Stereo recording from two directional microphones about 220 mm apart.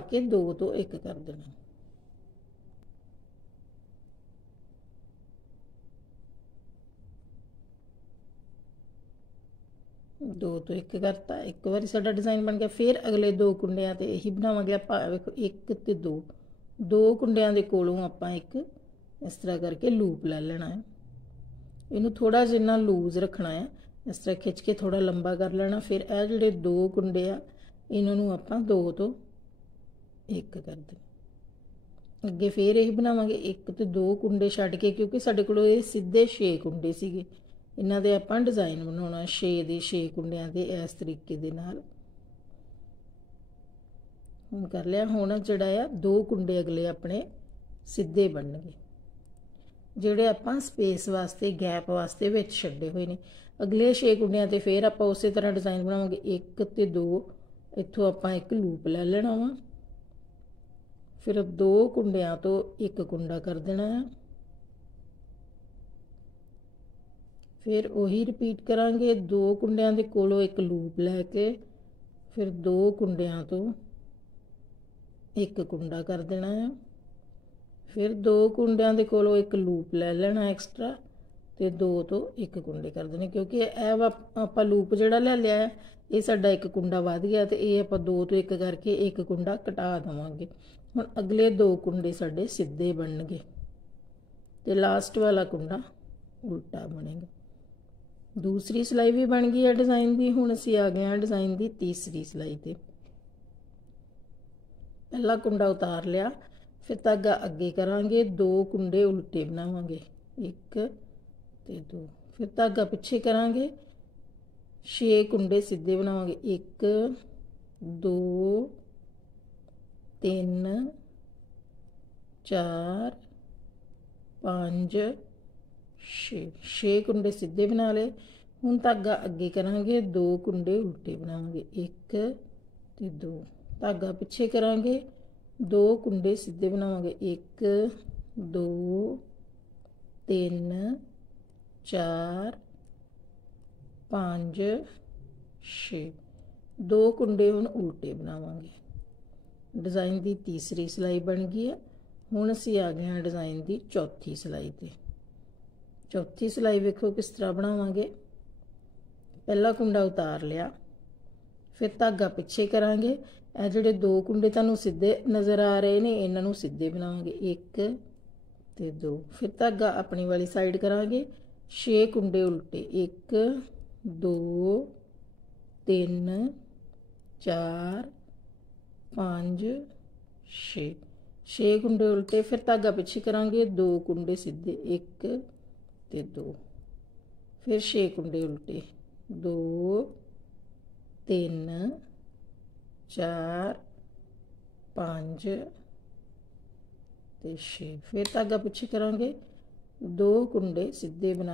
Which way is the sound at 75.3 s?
20° left (ahead or behind).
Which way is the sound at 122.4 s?
20° left (ahead or behind).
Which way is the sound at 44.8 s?
20° left (ahead or behind).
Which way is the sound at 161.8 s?
15° left (ahead or behind).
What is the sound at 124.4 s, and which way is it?
A woman's voice, 20° left (ahead or behind).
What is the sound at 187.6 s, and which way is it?
Speech, 20° left (ahead or behind).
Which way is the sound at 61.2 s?
20° left (ahead or behind).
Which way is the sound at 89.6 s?
20° left (ahead or behind).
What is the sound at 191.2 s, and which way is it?
Speech, 20° left (ahead or behind).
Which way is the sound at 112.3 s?
20° left (ahead or behind).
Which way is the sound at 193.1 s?
15° left (ahead or behind).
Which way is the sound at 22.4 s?
20° left (ahead or behind).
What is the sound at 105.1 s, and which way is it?
A woman's voice, 20° left (ahead or behind).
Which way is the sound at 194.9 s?
15° left (ahead or behind).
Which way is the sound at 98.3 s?
20° left (ahead or behind).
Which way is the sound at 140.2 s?
20° left (ahead or behind).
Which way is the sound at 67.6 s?
20° left (ahead or behind).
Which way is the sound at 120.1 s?
20° left (ahead or behind).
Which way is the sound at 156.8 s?
20° left (ahead or behind).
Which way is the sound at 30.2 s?
20° left (ahead or behind).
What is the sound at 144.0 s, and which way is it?
Speech, 20° left (ahead or behind).